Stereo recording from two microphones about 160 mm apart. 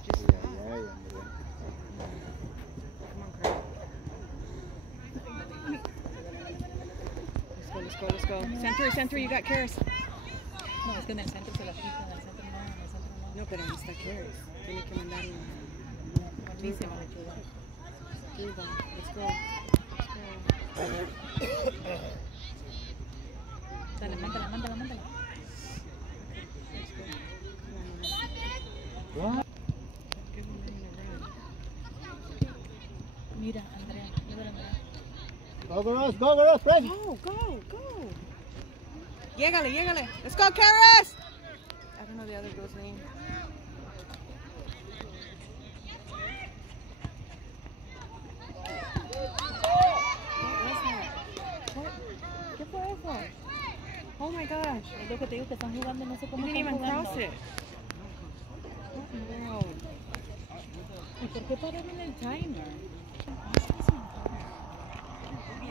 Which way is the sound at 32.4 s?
55° left (ahead or behind).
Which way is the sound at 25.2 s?
65° left (ahead or behind).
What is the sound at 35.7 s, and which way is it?
Speech, 55° right (ahead or behind).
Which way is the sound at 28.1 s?
65° right (ahead or behind).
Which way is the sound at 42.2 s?
30° left (ahead or behind).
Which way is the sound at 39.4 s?
35° left (ahead or behind).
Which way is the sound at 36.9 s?
50° left (ahead or behind).